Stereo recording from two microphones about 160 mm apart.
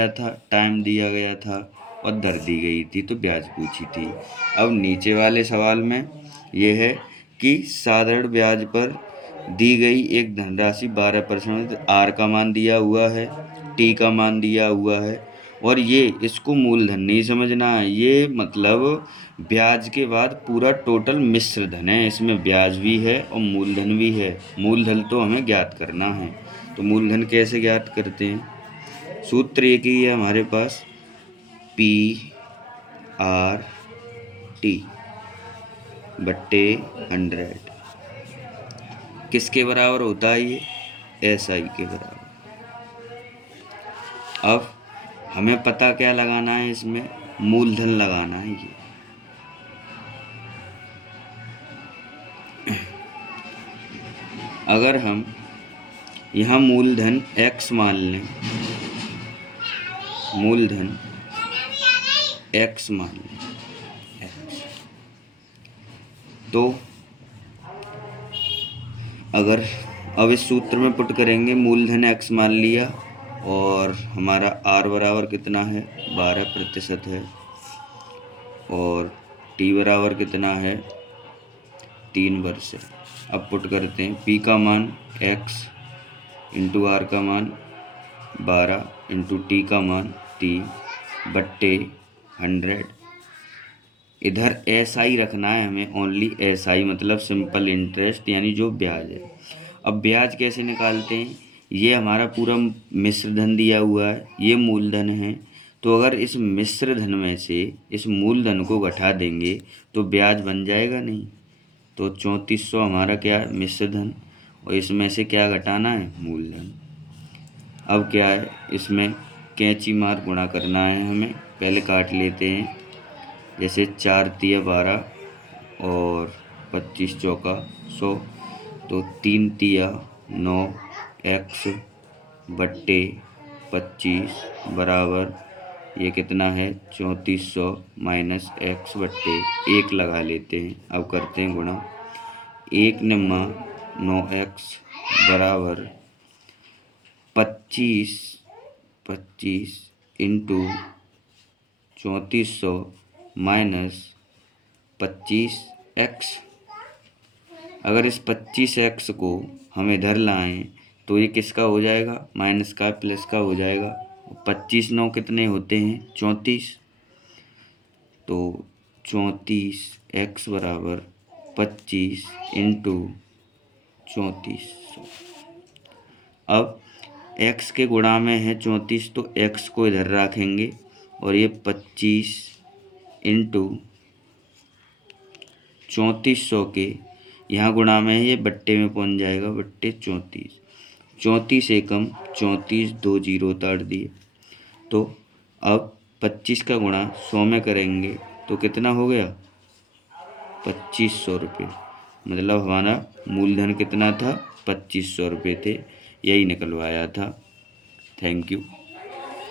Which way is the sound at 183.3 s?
50° right (ahead or behind).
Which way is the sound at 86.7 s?
65° right (ahead or behind).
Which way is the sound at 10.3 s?
50° right (ahead or behind).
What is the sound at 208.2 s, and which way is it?
Speech, 40° right (ahead or behind).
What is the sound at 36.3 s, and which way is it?
Speech, 70° right (ahead or behind).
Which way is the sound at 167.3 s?
55° right (ahead or behind).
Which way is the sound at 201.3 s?
50° right (ahead or behind).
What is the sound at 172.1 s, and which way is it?
Speech, 50° right (ahead or behind).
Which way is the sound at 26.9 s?
75° right (ahead or behind).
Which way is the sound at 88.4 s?
65° right (ahead or behind).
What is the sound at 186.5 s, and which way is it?
A man's voice, 45° right (ahead or behind).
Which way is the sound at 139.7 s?
55° right (ahead or behind).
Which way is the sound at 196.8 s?
50° right (ahead or behind).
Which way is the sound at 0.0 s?
65° right (ahead or behind).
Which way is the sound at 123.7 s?
60° right (ahead or behind).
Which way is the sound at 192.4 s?
45° right (ahead or behind).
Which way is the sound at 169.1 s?
55° right (ahead or behind).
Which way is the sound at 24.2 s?
60° right (ahead or behind).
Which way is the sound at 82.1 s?
65° right (ahead or behind).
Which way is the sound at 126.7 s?
60° right (ahead or behind).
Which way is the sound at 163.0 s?
65° right (ahead or behind).